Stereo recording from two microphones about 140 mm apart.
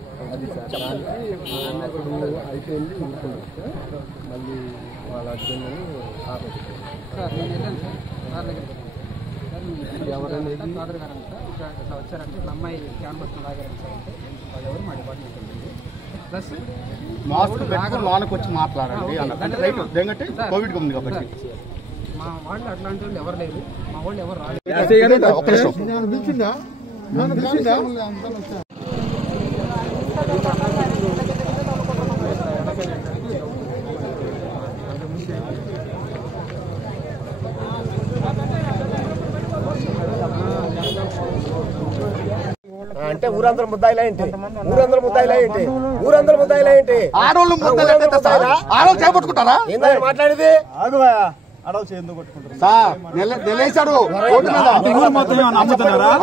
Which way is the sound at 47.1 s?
5° left (ahead or behind).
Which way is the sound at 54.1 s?
5° right (ahead or behind).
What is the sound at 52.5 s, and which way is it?
Speech, 5° left (ahead or behind).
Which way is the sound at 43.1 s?
5° right (ahead or behind).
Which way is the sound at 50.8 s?
15° right (ahead or behind).